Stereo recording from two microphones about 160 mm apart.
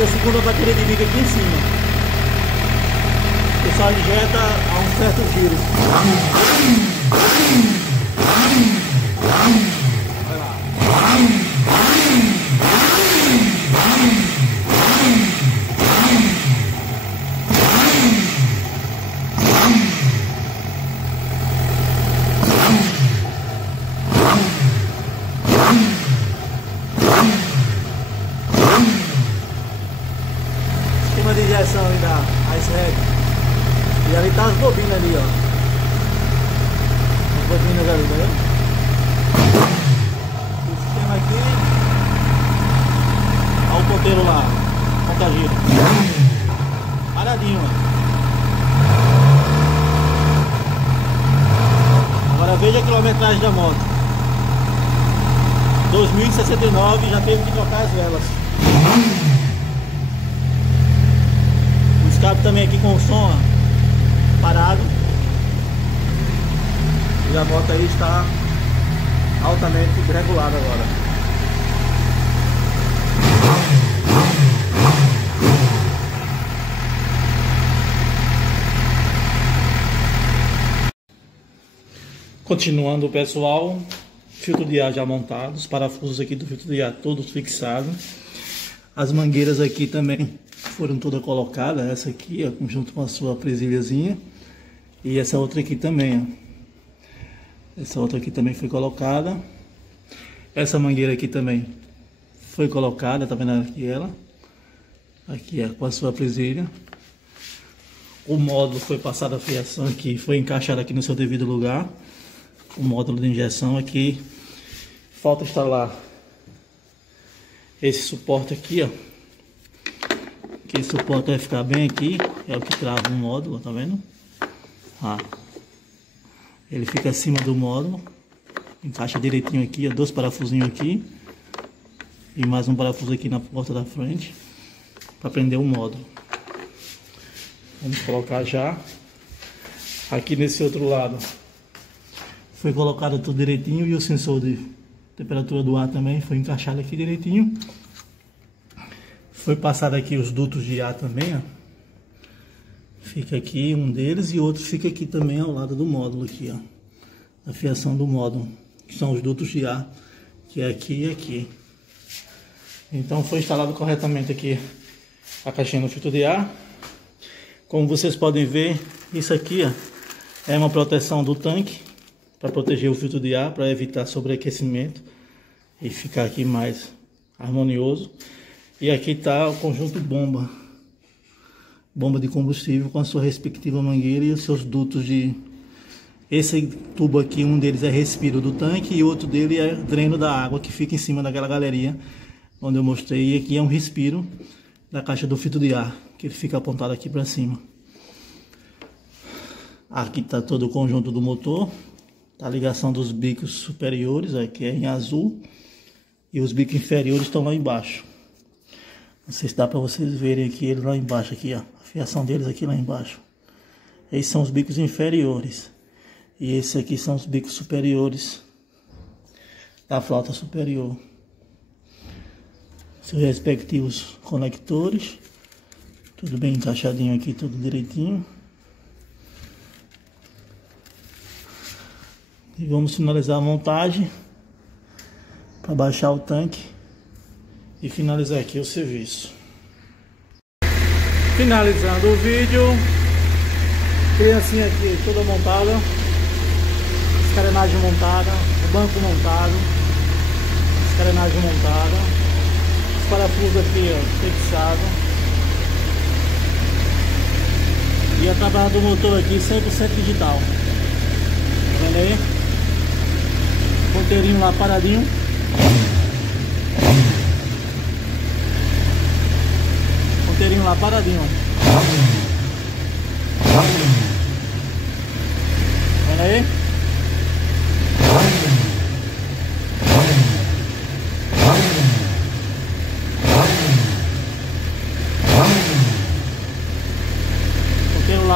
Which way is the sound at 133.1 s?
5° left (ahead or behind).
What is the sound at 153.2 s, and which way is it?
Speech, 10° right (ahead or behind).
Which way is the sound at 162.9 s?
5° right (ahead or behind).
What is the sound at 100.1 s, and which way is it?
A man's voice, 5° right (ahead or behind).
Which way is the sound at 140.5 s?
15° right (ahead or behind).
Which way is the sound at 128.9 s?
Centre (ahead or behind).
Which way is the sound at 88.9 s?
Centre (ahead or behind).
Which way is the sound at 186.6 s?
10° right (ahead or behind).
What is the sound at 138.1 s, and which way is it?
A man's voice, centre (ahead or behind).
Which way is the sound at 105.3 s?
Centre (ahead or behind).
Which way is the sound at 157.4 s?
50° right (ahead or behind).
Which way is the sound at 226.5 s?
Centre (ahead or behind).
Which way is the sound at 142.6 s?
15° right (ahead or behind).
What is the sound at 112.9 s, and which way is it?
Speech, centre (ahead or behind).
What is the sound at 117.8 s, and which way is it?
Speech, centre (ahead or behind).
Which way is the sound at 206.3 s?
Centre (ahead or behind).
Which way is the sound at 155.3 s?
25° right (ahead or behind).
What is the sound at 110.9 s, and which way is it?
Speech, 5° right (ahead or behind).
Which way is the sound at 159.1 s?
5° right (ahead or behind).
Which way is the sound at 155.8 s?
10° right (ahead or behind).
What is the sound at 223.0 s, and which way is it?
Speech, 5° right (ahead or behind).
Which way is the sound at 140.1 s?
Centre (ahead or behind).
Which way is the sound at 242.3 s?
5° left (ahead or behind).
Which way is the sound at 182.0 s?
Centre (ahead or behind).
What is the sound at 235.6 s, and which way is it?
A man's voice, 15° right (ahead or behind).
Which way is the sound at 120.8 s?
5° right (ahead or behind).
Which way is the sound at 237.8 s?
Centre (ahead or behind).